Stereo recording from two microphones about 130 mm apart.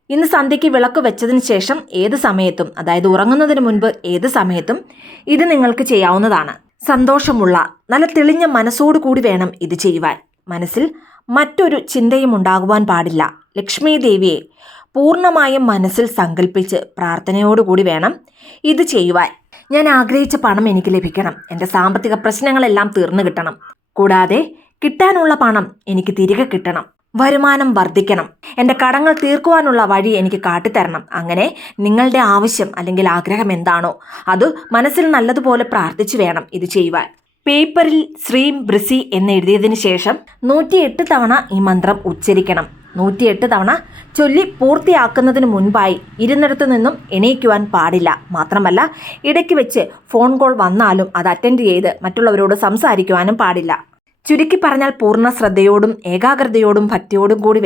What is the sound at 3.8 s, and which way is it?
Speech, centre (ahead or behind).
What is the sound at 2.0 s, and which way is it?
A woman's voice, 35° right (ahead or behind).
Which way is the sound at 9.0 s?
25° right (ahead or behind).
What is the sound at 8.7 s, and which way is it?
Speech, centre (ahead or behind).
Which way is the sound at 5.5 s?
20° right (ahead or behind).